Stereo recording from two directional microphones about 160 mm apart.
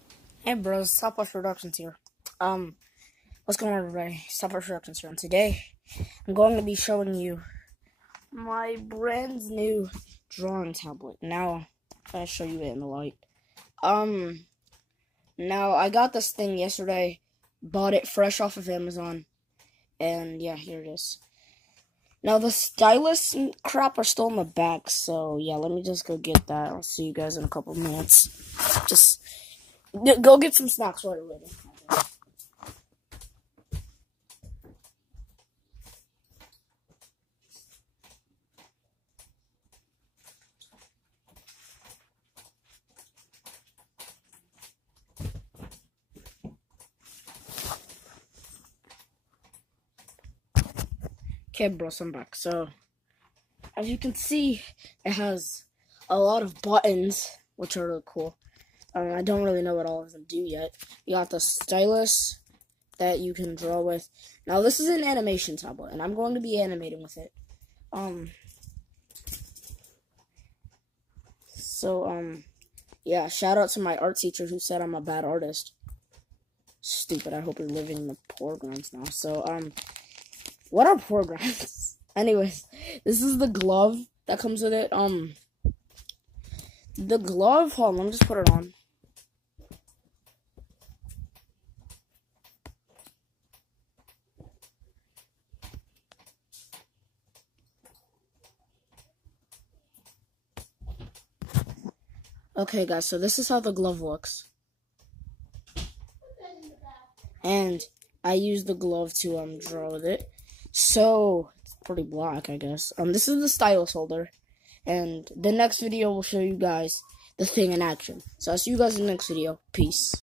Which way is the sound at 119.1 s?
25° right (ahead or behind).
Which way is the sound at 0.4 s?
10° left (ahead or behind).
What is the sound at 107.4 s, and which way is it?
Speech, 10° right (ahead or behind).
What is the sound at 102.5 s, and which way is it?
Speech, 20° right (ahead or behind).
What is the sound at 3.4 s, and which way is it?
A woman's voice, centre (ahead or behind).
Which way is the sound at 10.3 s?
5° right (ahead or behind).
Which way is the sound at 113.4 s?
Centre (ahead or behind).